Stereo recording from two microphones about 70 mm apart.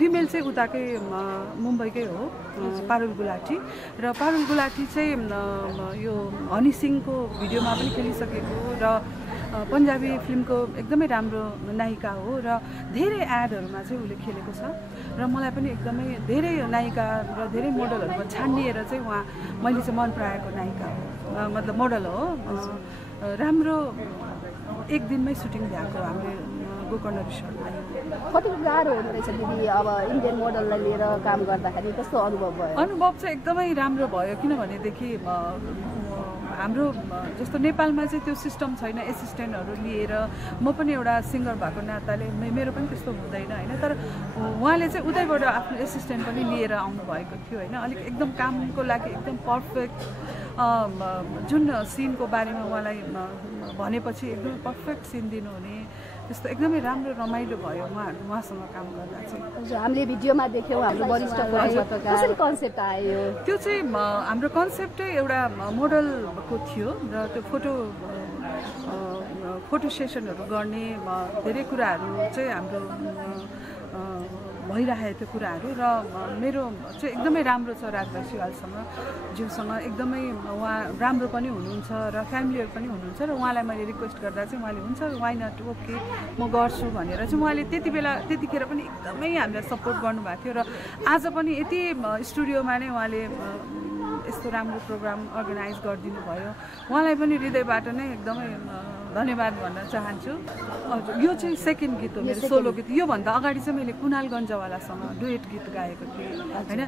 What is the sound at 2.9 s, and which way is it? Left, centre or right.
Speech, centre.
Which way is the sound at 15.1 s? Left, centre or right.
Centre.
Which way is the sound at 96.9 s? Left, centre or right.
Centre.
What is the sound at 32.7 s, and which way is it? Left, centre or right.
Speech, centre.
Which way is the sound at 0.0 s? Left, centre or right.
Centre.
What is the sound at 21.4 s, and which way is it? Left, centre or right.
Speech, centre.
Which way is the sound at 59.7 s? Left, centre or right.
Left.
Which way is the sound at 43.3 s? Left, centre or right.
Centre.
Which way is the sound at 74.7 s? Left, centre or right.
Centre.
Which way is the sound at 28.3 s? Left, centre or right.
Left.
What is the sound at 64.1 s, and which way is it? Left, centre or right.
Speech, centre.